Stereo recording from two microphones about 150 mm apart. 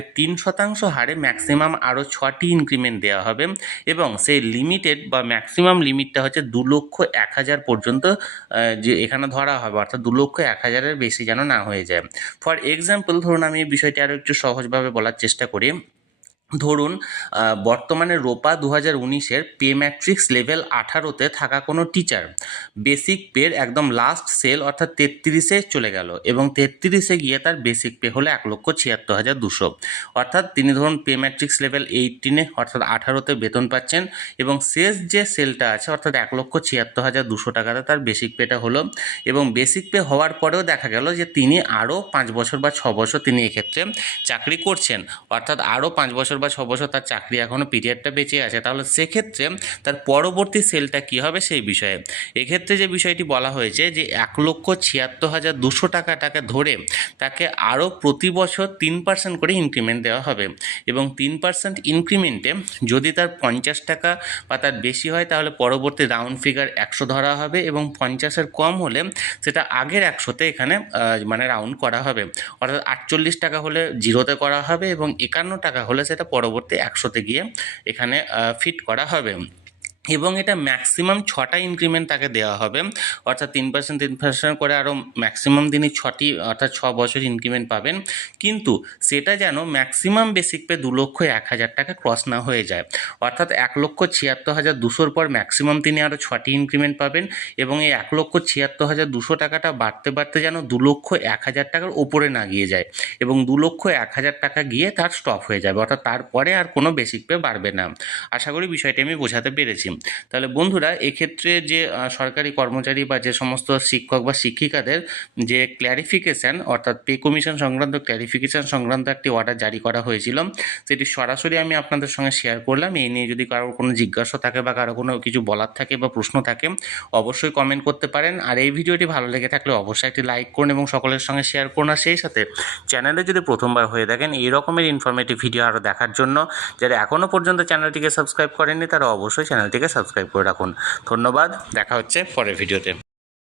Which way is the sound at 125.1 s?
30° right (ahead or behind).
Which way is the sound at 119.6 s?
20° right (ahead or behind).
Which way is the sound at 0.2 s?
25° right (ahead or behind).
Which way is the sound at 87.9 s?
20° right (ahead or behind).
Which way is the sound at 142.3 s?
10° right (ahead or behind).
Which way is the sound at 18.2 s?
25° right (ahead or behind).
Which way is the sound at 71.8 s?
25° right (ahead or behind).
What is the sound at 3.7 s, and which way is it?
Speech, 20° right (ahead or behind).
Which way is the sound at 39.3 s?
20° right (ahead or behind).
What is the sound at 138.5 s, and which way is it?
Speech, 15° right (ahead or behind).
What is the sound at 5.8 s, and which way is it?
Speech, centre (ahead or behind).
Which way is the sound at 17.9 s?
15° right (ahead or behind).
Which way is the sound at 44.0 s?
10° right (ahead or behind).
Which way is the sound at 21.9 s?
35° right (ahead or behind).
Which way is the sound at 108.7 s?
15° right (ahead or behind).